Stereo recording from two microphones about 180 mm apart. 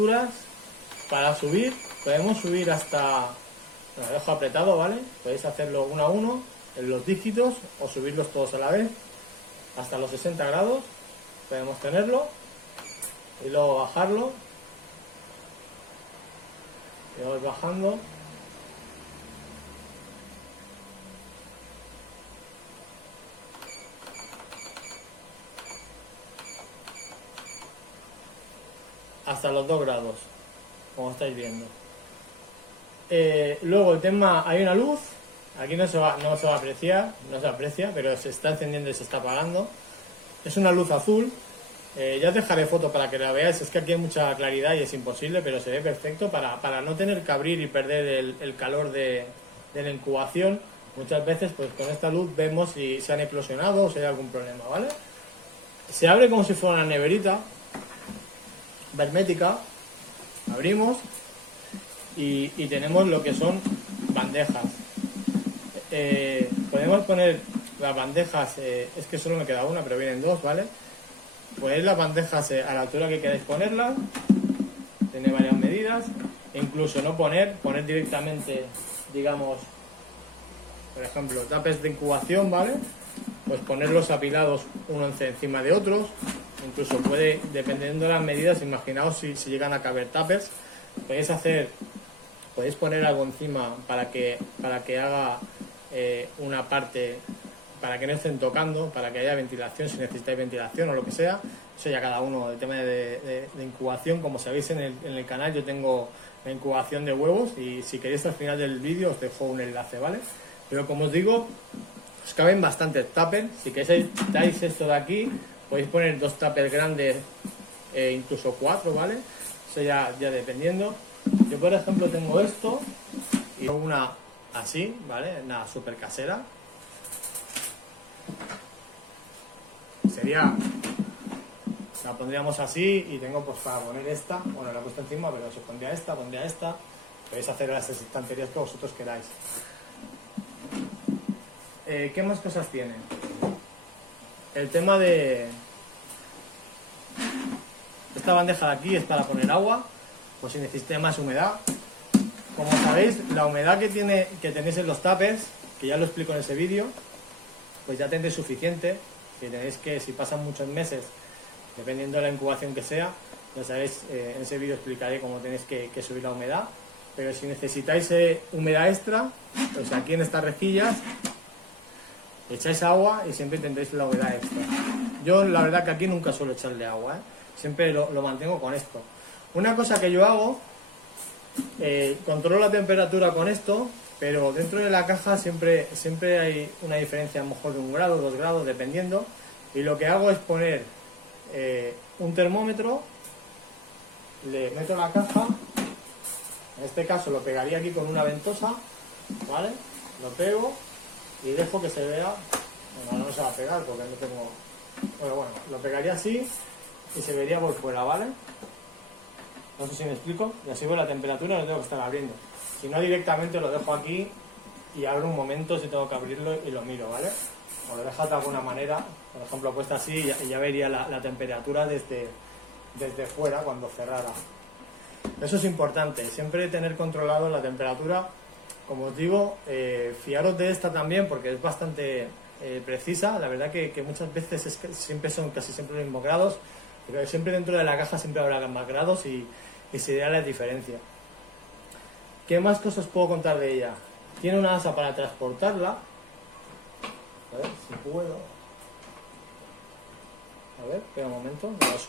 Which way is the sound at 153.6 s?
50° right (ahead or behind).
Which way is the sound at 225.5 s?
50° right (ahead or behind).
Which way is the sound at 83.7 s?
50° right (ahead or behind).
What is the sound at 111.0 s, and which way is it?
Speech, 50° right (ahead or behind).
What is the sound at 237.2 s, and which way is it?
Speech, 45° right (ahead or behind).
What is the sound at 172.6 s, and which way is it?
Speech, 55° right (ahead or behind).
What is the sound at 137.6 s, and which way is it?
Speech, 40° right (ahead or behind).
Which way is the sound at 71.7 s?
45° right (ahead or behind).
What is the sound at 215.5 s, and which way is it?
Speech, 35° right (ahead or behind).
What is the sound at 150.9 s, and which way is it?
Speech, 50° right (ahead or behind).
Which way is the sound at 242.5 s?
50° right (ahead or behind).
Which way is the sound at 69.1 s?
45° right (ahead or behind).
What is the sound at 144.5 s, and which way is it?
Speech, 55° right (ahead or behind).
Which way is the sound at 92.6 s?
45° right (ahead or behind).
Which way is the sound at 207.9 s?
35° right (ahead or behind).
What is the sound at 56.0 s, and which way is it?
Speech, 40° right (ahead or behind).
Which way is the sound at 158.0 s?
45° right (ahead or behind).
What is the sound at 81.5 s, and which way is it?
Speech, 55° right (ahead or behind).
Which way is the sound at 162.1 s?
45° right (ahead or behind).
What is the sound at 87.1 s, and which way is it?
Speech, 50° right (ahead or behind).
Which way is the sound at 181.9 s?
50° right (ahead or behind).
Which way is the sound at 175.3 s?
55° right (ahead or behind).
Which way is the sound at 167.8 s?
55° right (ahead or behind).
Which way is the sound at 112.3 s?
55° right (ahead or behind).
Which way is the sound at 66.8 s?
45° right (ahead or behind).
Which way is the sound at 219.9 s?
40° right (ahead or behind).